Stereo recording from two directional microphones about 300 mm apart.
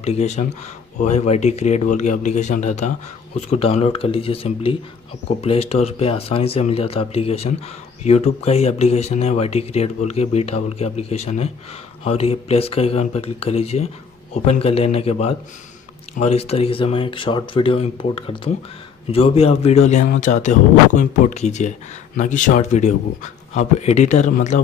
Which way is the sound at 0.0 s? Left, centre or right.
Left.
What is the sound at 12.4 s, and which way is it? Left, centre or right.
A man's voice, centre.